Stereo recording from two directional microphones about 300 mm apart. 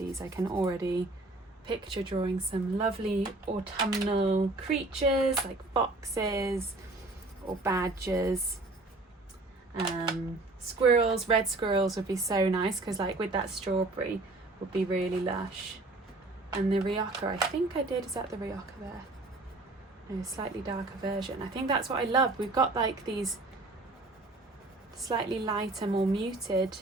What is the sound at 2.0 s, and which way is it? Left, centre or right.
Speech, centre.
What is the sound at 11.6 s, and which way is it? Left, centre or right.
A woman's voice, centre.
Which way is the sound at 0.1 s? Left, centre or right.
Centre.